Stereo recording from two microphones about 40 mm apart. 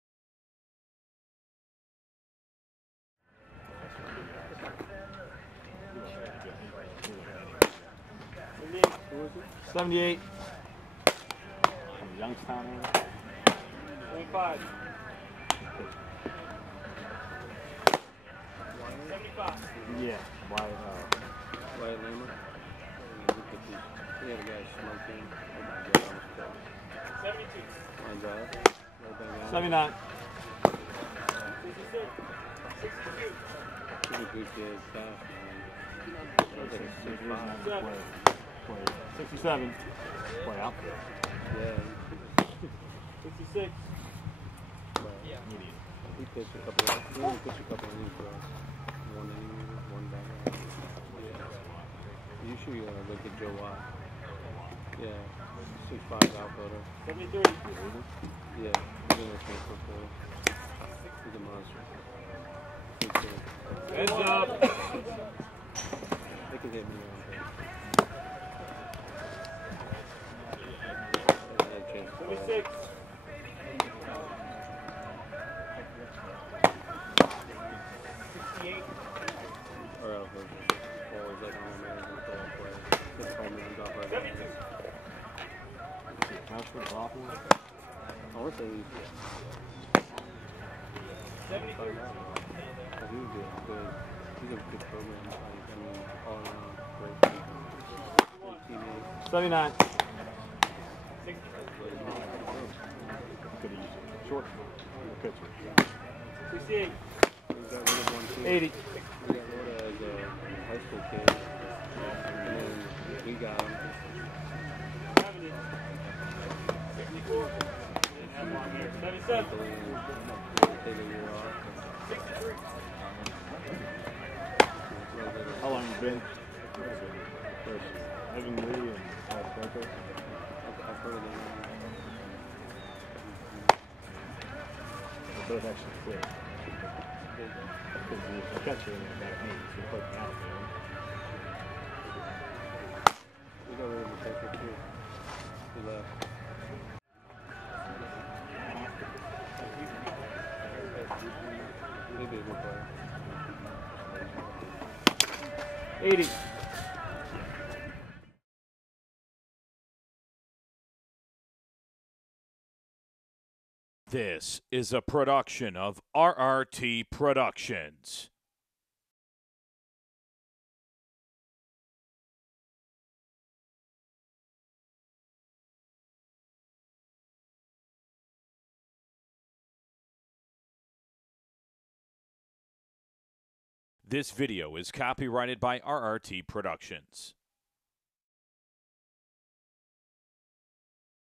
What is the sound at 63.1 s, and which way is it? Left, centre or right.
Speech, right.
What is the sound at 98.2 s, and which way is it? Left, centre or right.
Chop, centre.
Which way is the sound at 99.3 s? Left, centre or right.
Left.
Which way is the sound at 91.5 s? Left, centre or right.
Right.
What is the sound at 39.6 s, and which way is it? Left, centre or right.
Speech, centre.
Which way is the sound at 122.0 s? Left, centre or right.
Right.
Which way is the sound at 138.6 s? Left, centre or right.
Centre.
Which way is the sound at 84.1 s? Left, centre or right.
Right.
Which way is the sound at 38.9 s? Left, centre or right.
Centre.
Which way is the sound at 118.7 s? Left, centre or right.
Right.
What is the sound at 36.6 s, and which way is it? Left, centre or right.
Speech, left.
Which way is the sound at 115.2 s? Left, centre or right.
Left.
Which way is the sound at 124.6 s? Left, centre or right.
Centre.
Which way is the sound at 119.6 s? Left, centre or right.
Right.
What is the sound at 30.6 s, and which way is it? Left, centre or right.
Music, right.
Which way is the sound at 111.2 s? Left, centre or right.
Right.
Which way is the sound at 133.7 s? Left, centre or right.
Centre.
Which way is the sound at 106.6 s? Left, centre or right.
Right.